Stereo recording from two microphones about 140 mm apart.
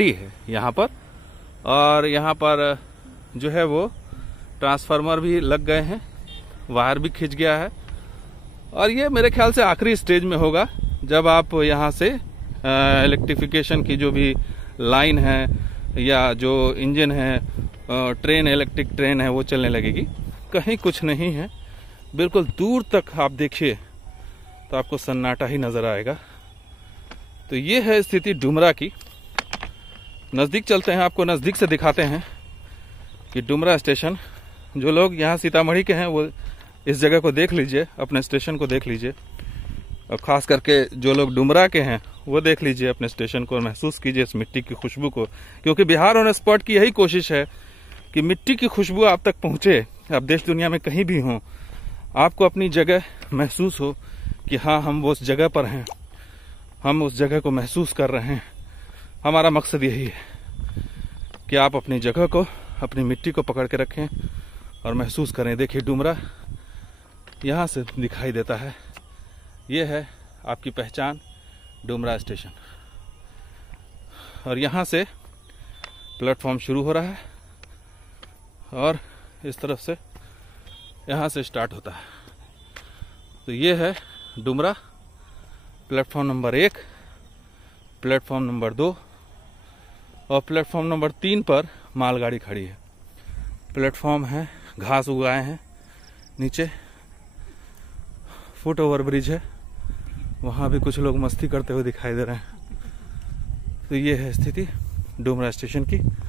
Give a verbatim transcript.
है यहाँ पर, और यहाँ पर जो है वो ट्रांसफार्मर भी लग गए हैं, वायर भी खिंच गया है। और ये मेरे ख्याल से आखिरी स्टेज में होगा जब आप यहाँ से इलेक्ट्रिफिकेशन की जो भी लाइन है या जो इंजन है, ट्रेन, इलेक्ट्रिक ट्रेन है, वो चलने लगेगी। कहीं कुछ नहीं है, बिल्कुल दूर तक आप देखिए तो आपको सन्नाटा ही नजर आएगा। तो ये है स्थिति डुमरा की। नज़दीक चलते हैं, आपको नज़दीक से दिखाते हैं कि डुमरा स्टेशन, जो लोग यहाँ सीतामढ़ी के हैं वो इस जगह को देख लीजिए, अपने स्टेशन को देख लीजिए, और ख़ास करके जो लोग डुमरा के हैं वो देख लीजिए अपने स्टेशन को, महसूस कीजिए इस मिट्टी की खुशबू को। क्योंकि बिहार ऑन स्पॉट की यही कोशिश है कि मिट्टी की खुशबू आप तक पहुँचे। आप देश दुनिया में कहीं भी हों, आपको अपनी जगह महसूस हो कि हाँ, हम वो उस जगह पर हैं, हम उस जगह को महसूस कर रहे हैं। हमारा मकसद यही है कि आप अपनी जगह को, अपनी मिट्टी को पकड़ के रखें और महसूस करें। देखिए डुमरा यहाँ से दिखाई देता है। ये है आपकी पहचान, डुमरा स्टेशन। और यहाँ से प्लेटफॉर्म शुरू हो रहा है और इस तरफ से यहाँ से स्टार्ट होता है। तो ये है डुमरा, प्लेटफॉर्म नंबर एक, प्लेटफॉर्म नंबर दो, और प्लेटफॉर्म नंबर तीन पर मालगाड़ी खड़ी है। प्लेटफॉर्म है, घास उगाए हैं, नीचे फुट ओवर ब्रिज है, वहाँ भी कुछ लोग मस्ती करते हुए दिखाई दे रहे हैं। तो ये है स्थिति डुमरा स्टेशन की।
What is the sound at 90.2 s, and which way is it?
A man's voice, 5° right (ahead or behind).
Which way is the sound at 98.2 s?
Centre (ahead or behind).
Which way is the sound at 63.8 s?
5° left (ahead or behind).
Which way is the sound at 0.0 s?
5° right (ahead or behind).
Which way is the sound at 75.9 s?
Centre (ahead or behind).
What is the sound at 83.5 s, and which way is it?
Speech, centre (ahead or behind).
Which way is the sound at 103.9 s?
Centre (ahead or behind).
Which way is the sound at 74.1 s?
Centre (ahead or behind).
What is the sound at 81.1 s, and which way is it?
Speech, centre (ahead or behind).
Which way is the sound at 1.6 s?
10° left (ahead or behind).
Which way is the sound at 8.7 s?
Centre (ahead or behind).